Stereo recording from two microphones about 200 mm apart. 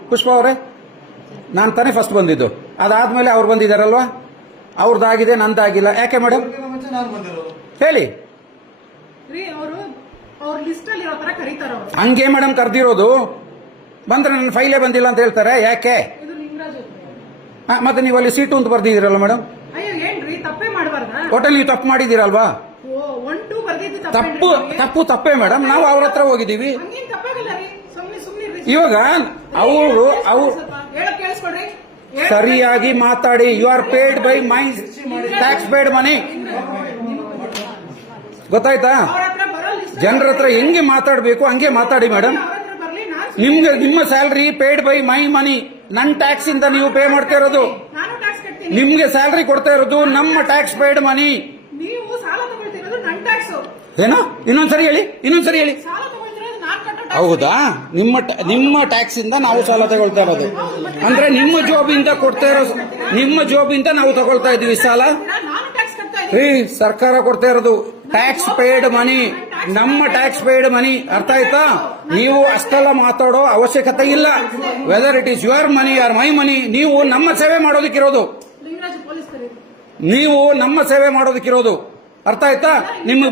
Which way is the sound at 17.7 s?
65° right (ahead or behind).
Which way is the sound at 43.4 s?
60° right (ahead or behind).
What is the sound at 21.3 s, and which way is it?
Speech, 60° right (ahead or behind).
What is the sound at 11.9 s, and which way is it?
A man's voice, 65° right (ahead or behind).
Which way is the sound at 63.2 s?
60° right (ahead or behind).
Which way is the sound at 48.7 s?
65° right (ahead or behind).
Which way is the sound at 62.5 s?
55° right (ahead or behind).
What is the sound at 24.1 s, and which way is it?
Speech, 60° right (ahead or behind).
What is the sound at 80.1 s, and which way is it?
A man's voice, 60° right (ahead or behind).